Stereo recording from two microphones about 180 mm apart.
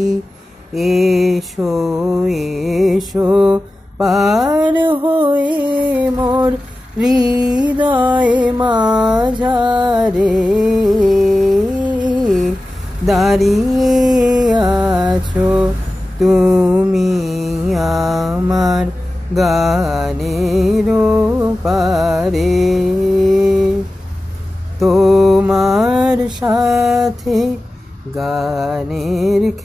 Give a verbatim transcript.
এসো এসো পার হয়ে মোর হৃদয় মাঝারে দাঁড়িয়ে আছো তুমি আমার গানের পারে তোমার সাথে গানের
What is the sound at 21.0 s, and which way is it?
Music, 15° right (ahead or behind).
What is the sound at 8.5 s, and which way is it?
Music, 25° right (ahead or behind).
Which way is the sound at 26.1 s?
25° right (ahead or behind).